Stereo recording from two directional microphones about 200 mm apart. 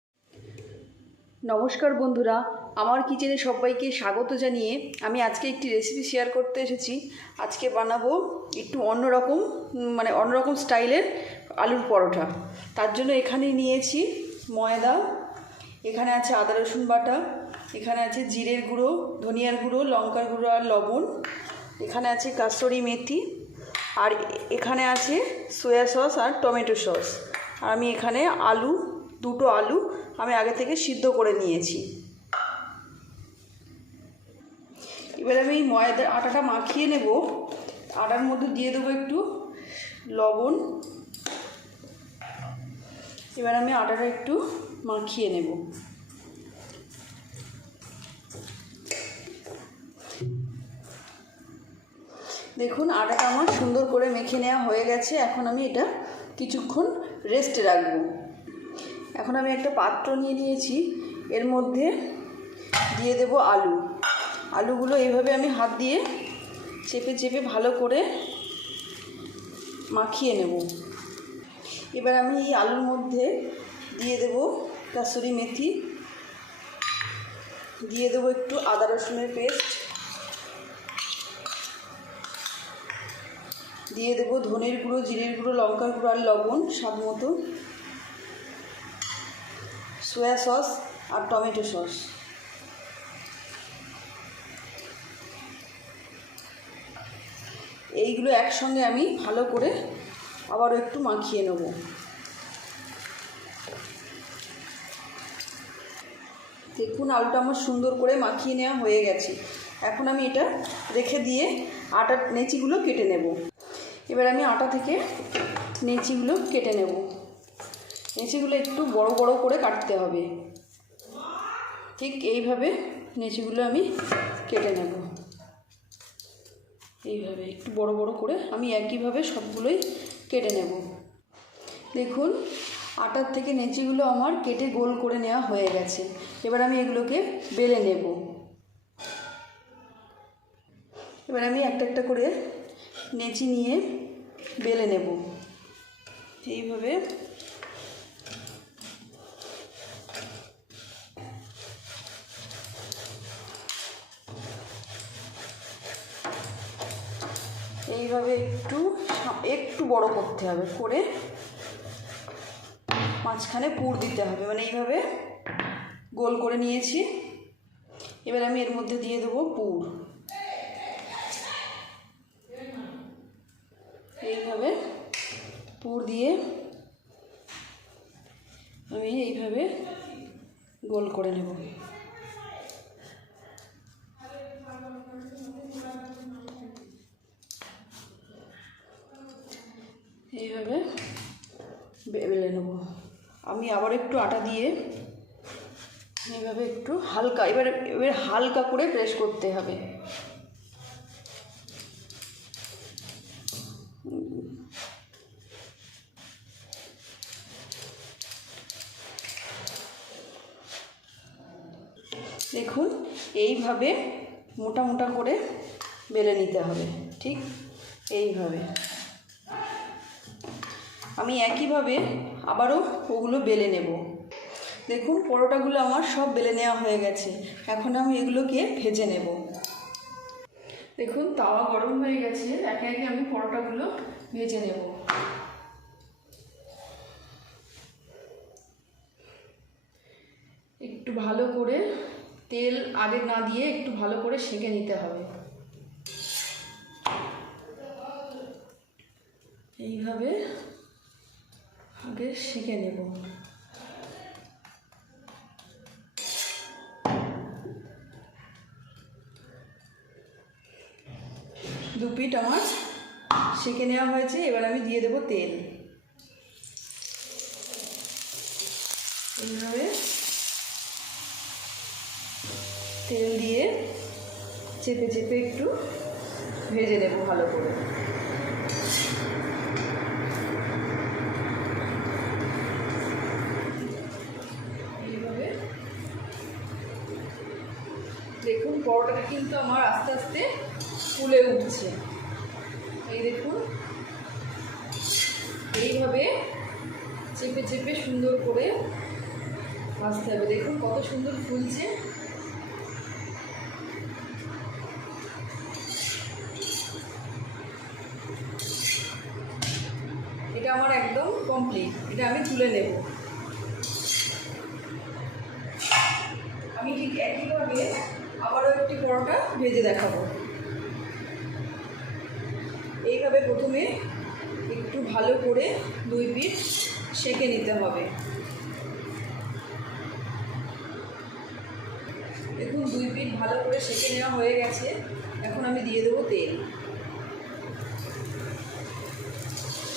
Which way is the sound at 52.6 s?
25° left (ahead or behind).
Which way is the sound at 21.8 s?
10° right (ahead or behind).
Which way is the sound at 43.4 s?
25° left (ahead or behind).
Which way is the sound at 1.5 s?
5° right (ahead or behind).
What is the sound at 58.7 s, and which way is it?
A woman's voice, 20° left (ahead or behind).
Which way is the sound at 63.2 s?
20° left (ahead or behind).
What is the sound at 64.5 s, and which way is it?
A woman's voice, 20° left (ahead or behind).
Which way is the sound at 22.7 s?
5° left (ahead or behind).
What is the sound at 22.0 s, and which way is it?
A woman's voice, 5° left (ahead or behind).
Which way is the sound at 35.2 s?
35° left (ahead or behind).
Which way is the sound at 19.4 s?
40° right (ahead or behind).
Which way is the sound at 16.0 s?
40° right (ahead or behind).